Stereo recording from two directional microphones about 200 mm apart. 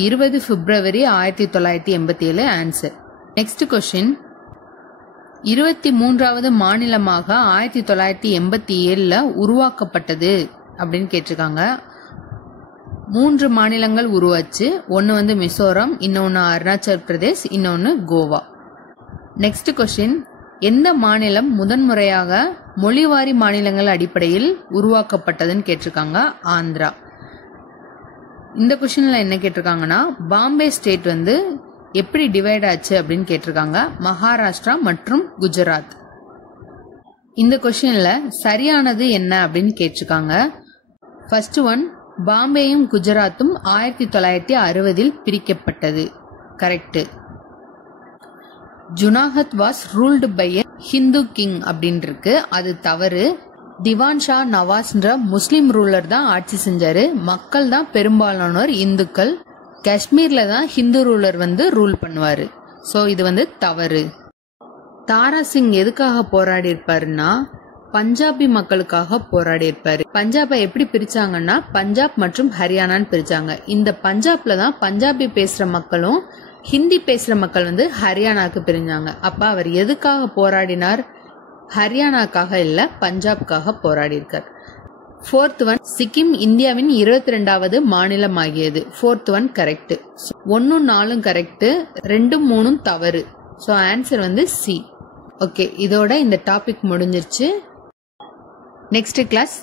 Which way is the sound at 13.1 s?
40° left (ahead or behind).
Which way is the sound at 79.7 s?
45° left (ahead or behind).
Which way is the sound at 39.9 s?
50° left (ahead or behind).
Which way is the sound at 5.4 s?
50° left (ahead or behind).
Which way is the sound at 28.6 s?
50° left (ahead or behind).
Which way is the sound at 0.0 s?
45° left (ahead or behind).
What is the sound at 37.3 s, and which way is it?
A woman's voice, 45° left (ahead or behind).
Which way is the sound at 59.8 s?
45° left (ahead or behind).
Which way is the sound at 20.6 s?
50° left (ahead or behind).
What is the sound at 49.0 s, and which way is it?
A woman's voice, 50° left (ahead or behind).